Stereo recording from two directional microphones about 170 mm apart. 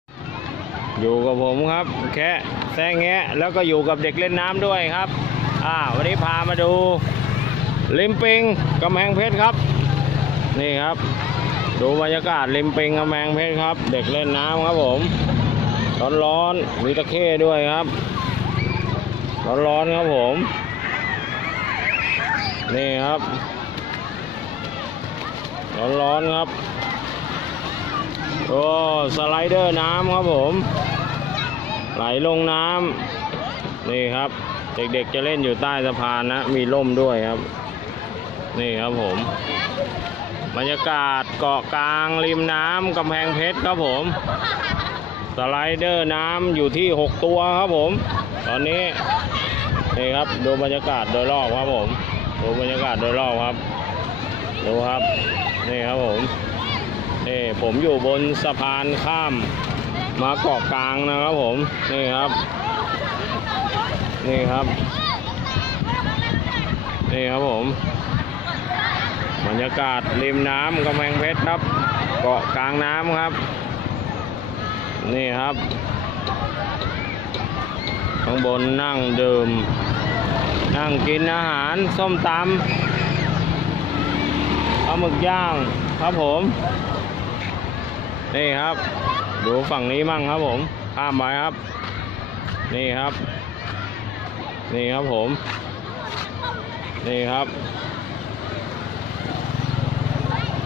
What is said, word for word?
อยู่กับผมครับแค่แซงแงะแล้วก็อยู่กับเด็กเล่นน้ำด้วยครับอ่าวันนี้พามาดูริมปิงกำแพงเพชรครับนี่ครับดูบรรยากาศริมปิงกำแพงเพชรครับเด็กเล่นน้ำครับผมร้อนๆมีตะเข้ด้วยครับร้อนๆครับผมนี่ครับร้อนๆครับโอ้สไลเดอร์น้ำครับผมไหลลงน้ำนี่ครับเด็กๆจะเล่นอยู่ใต้สะพานนะมีร่มด้วยครับนี่ครับผมบรรยากาศเกาะกลางริมน้ำกำแพงเพชรครับผมสไลเดอร์น้ำอยู่ที่หกตัวครับผมตอนนี้นี่ครับดูบรรยากาศโดยรอบครับผมดูบรรยากาศโดยรอบครับดูครับนี่ครับผมนี่ผมอยู่บนสะพานข้ามมาเกาะกลางนะครับผมนี่ครับนี่ครับนี่ครับผมบรรยากาศริมน้ำกำแพงเพชรครับเกาะกลางน้ำครับนี่ครับข้างบนนั่งดื่มนั่งกินอาหารส้มตำปลาหมึกย่างครับผมนี่ครับดูฝั่งนี้มั่งครับผมข้ามไปครับนี่ครับนี่ครับผมนี่ครับ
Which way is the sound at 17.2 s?
20° left (ahead or behind).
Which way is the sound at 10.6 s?
20° left (ahead or behind).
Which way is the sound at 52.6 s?
10° left (ahead or behind).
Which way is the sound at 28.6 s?
15° left (ahead or behind).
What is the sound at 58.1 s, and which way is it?
Speech, 20° left (ahead or behind).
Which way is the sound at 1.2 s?
35° left (ahead or behind).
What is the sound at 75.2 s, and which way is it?
Speech, 10° left (ahead or behind).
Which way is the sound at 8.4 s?
30° left (ahead or behind).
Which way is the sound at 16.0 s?
30° left (ahead or behind).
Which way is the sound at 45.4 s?
5° left (ahead or behind).